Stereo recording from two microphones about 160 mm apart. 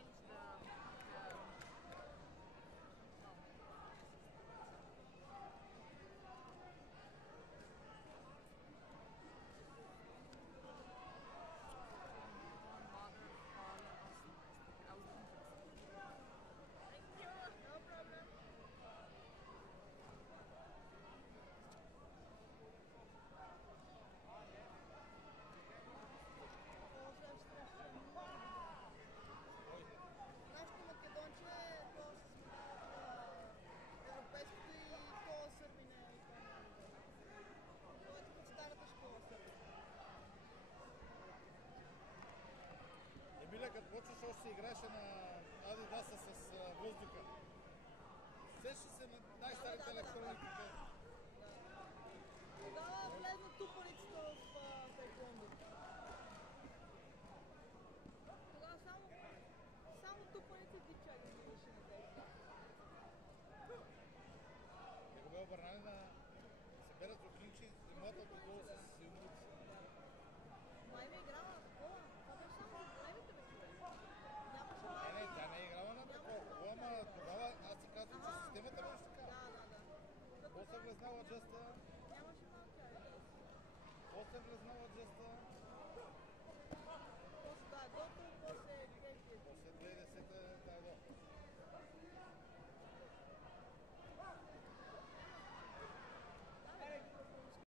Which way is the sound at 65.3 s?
55° left (ahead or behind).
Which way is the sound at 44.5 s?
55° left (ahead or behind).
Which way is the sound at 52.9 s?
30° left (ahead or behind).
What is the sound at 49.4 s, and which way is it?
Speech, 50° left (ahead or behind).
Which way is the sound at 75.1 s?
50° left (ahead or behind).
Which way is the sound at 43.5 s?
55° left (ahead or behind).